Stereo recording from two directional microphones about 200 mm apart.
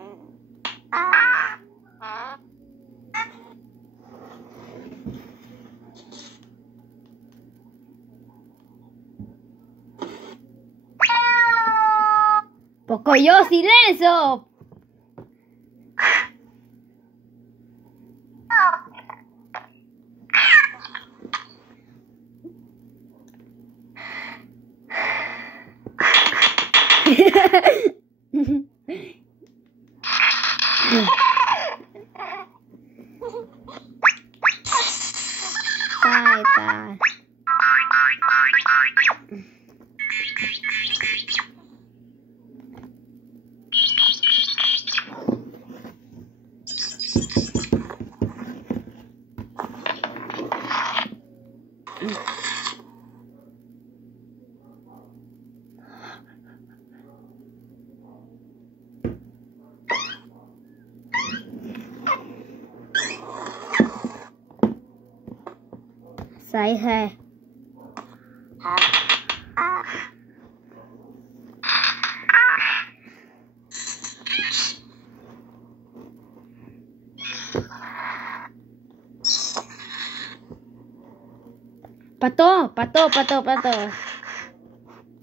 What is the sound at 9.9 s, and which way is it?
Printer, 50° right (ahead or behind).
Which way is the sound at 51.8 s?
10° right (ahead or behind).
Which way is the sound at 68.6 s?
10° right (ahead or behind).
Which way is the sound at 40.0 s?
10° right (ahead or behind).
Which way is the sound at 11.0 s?
10° left (ahead or behind).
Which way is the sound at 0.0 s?
10° right (ahead or behind).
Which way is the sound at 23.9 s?
10° right (ahead or behind).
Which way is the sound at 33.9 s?
5° left (ahead or behind).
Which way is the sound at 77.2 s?
10° left (ahead or behind).